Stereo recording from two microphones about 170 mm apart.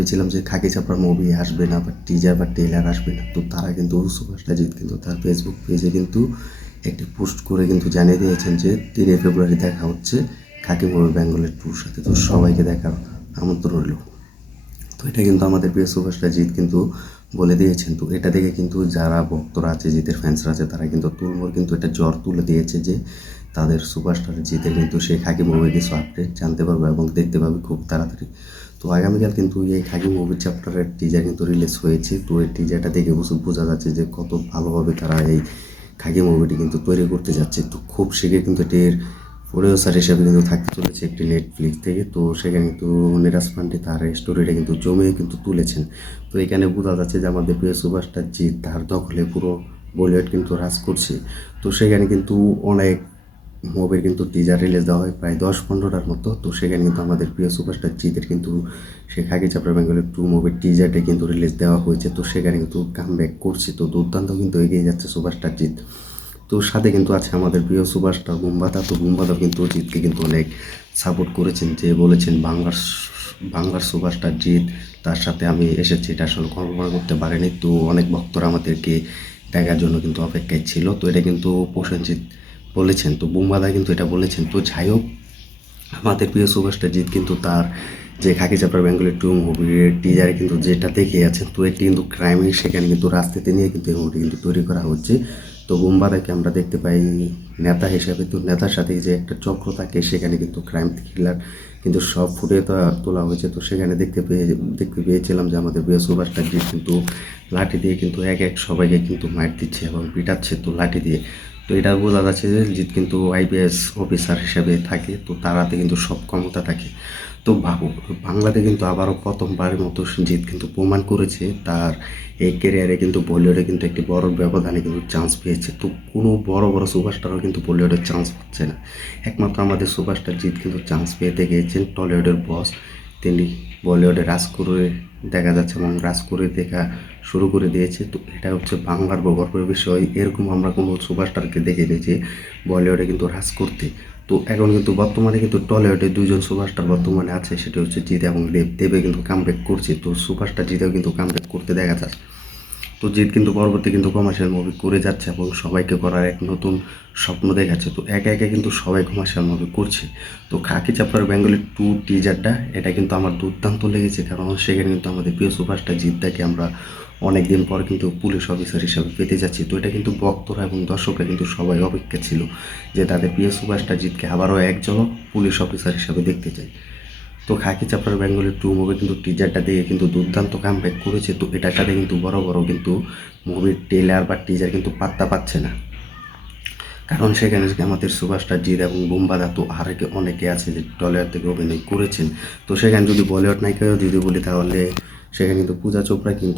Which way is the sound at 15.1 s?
15° right (ahead or behind).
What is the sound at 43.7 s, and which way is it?
Speech, 10° right (ahead or behind).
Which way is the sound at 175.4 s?
15° right (ahead or behind).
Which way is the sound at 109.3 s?
15° right (ahead or behind).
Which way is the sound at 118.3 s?
15° right (ahead or behind).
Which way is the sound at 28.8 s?
10° right (ahead or behind).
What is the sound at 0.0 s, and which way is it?
Speech, 15° right (ahead or behind).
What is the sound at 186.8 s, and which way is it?
Speech, 15° right (ahead or behind).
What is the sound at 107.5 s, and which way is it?
Speech, 10° right (ahead or behind).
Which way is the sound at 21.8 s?
10° right (ahead or behind).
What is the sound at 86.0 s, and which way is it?
Speech, 15° right (ahead or behind).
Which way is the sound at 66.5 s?
10° right (ahead or behind).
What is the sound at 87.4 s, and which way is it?
Speech, 15° right (ahead or behind).